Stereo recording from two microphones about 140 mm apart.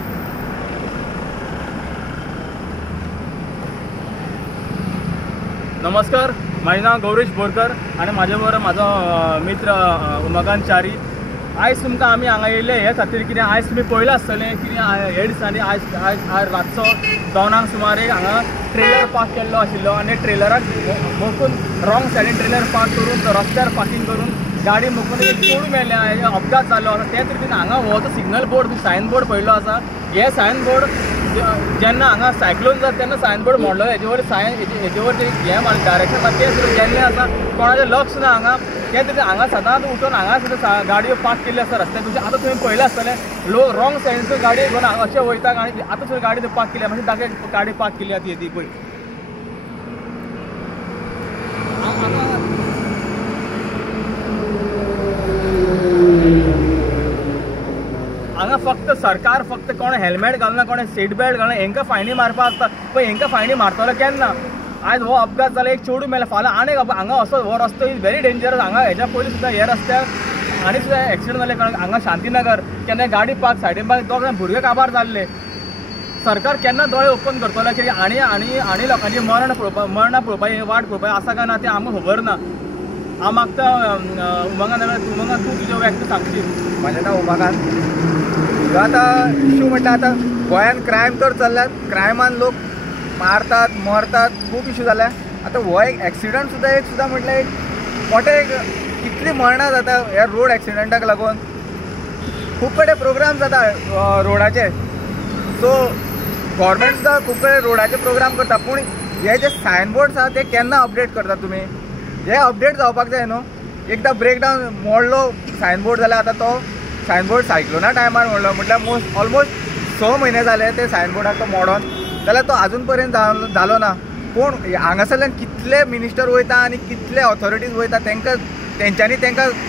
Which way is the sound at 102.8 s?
20° right (ahead or behind).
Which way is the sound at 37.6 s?
25° right (ahead or behind).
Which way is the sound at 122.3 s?
15° right (ahead or behind).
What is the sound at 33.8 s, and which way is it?
Speech, 25° right (ahead or behind).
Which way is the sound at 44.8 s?
25° right (ahead or behind).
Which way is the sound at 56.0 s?
40° left (ahead or behind).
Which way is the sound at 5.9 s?
25° right (ahead or behind).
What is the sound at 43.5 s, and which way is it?
Speech, 25° right (ahead or behind).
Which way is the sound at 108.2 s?
20° right (ahead or behind).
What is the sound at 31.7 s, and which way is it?
Speech, 35° right (ahead or behind).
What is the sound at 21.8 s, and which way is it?
Speech, 15° right (ahead or behind).